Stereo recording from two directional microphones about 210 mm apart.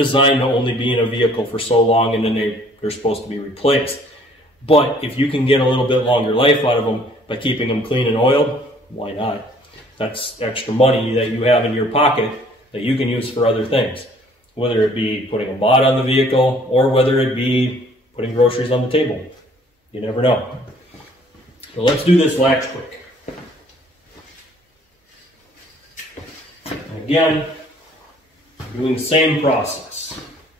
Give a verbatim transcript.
designed to only be in a vehicle for so long, and then they, they're supposed to be replaced. But if you can get a little bit longer life out of them by keeping them clean and oiled, why not? That's extra money that you have in your pocket that you can use for other things, whether it be putting a mod on the vehicle or whether it be putting groceries on the table. You never know. So let's do this latch quick. Again, doing the same process.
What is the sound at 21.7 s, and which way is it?
Speech, 25° left (ahead or behind).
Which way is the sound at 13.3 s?
25° left (ahead or behind).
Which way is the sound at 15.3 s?
25° left (ahead or behind).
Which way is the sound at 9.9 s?
25° left (ahead or behind).